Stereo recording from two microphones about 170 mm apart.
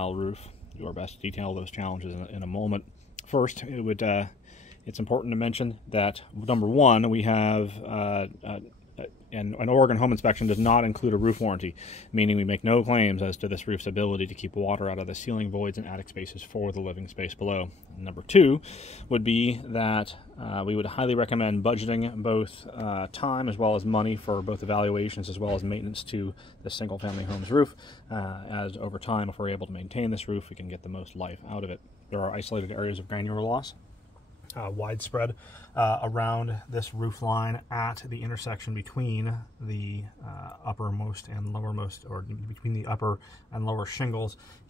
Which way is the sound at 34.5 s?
15° left (ahead or behind).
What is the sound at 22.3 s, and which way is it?
Speech, 35° left (ahead or behind).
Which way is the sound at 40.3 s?
20° left (ahead or behind).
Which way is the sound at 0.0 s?
40° left (ahead or behind).